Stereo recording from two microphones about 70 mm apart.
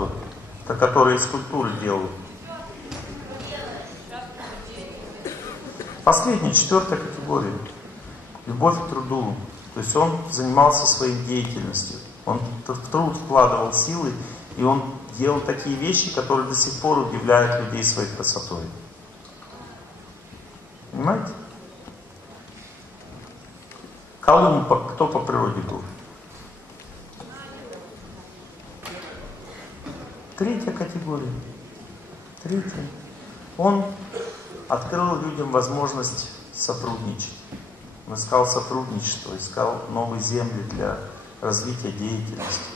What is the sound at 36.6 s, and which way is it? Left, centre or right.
A man's voice, left.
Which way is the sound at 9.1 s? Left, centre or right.
Left.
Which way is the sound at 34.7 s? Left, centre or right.
Left.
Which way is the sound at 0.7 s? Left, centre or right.
Left.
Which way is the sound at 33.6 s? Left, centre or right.
Left.